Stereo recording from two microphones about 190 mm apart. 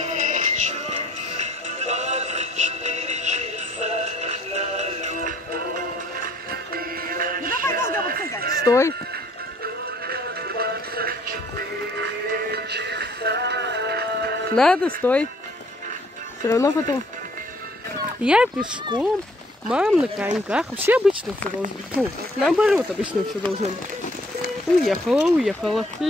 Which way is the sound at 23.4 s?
25° right (ahead or behind).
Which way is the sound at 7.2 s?
50° right (ahead or behind).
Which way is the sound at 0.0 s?
40° right (ahead or behind).